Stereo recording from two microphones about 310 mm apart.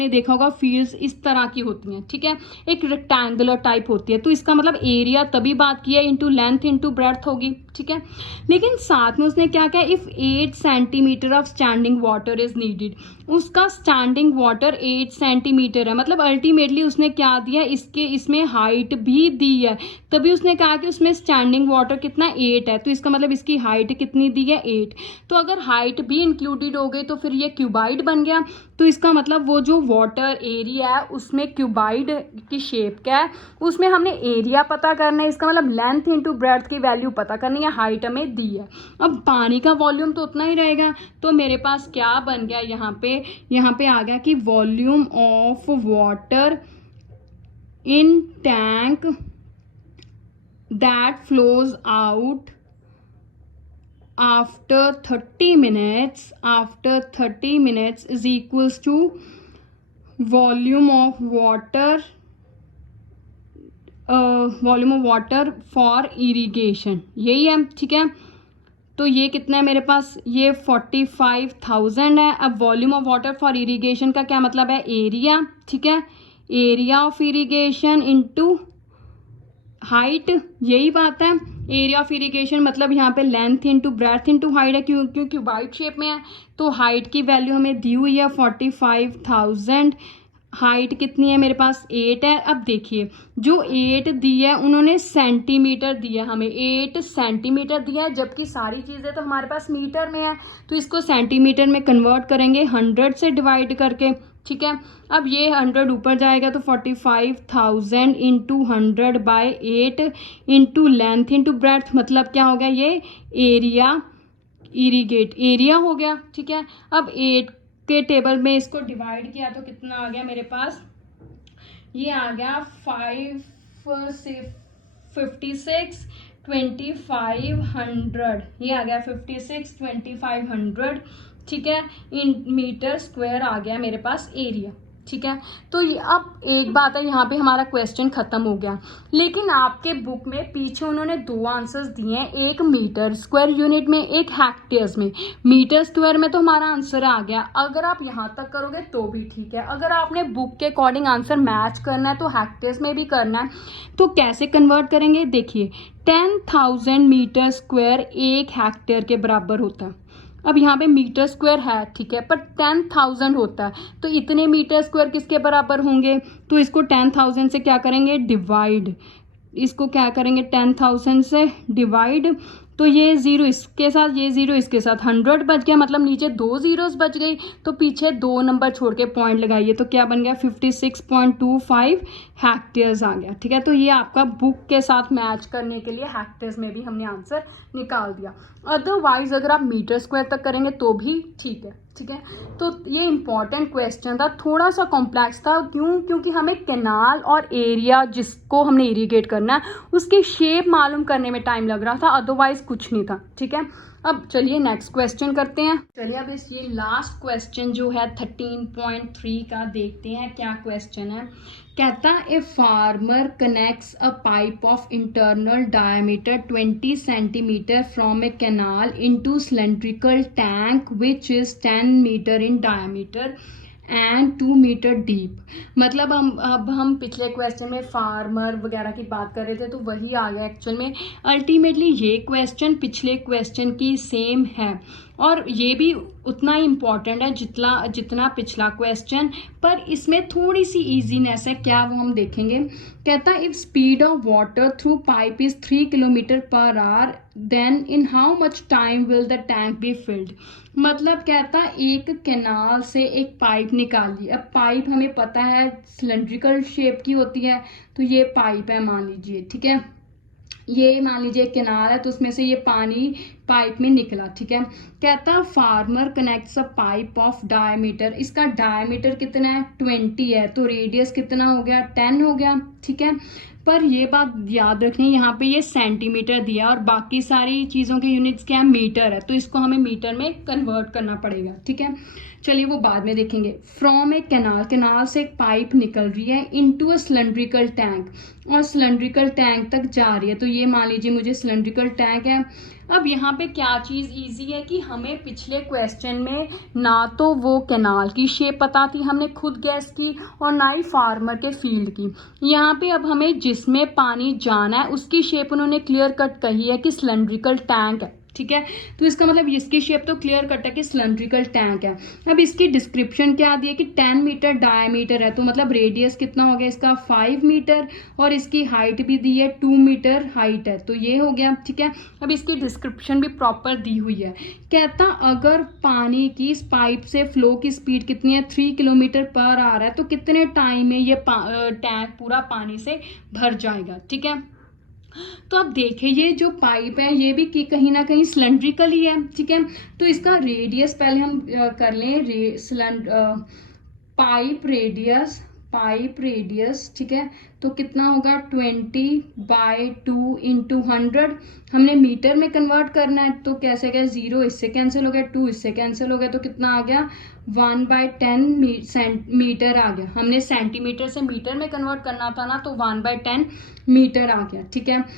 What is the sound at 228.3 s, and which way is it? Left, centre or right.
A woman's voice, centre.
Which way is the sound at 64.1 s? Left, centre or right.
Left.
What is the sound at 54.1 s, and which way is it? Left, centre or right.
A woman's voice, left.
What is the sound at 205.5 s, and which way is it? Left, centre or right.
A woman's voice, centre.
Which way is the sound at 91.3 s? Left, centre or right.
Left.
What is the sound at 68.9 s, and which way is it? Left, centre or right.
A woman's voice, centre.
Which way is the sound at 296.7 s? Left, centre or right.
Centre.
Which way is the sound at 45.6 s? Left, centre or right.
Left.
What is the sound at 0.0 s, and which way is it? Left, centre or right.
A woman's voice, left.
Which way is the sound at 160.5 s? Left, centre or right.
Centre.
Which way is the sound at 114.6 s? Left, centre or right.
Left.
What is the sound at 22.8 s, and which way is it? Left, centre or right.
A woman's voice, left.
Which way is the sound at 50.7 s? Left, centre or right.
Left.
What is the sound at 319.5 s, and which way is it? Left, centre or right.
A woman's voice, left.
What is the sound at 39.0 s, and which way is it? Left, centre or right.
A woman's voice, left.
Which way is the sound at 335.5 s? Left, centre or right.
Centre.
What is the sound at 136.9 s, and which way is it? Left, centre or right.
A woman's voice, centre.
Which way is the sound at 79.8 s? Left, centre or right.
Left.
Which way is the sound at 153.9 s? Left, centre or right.
Left.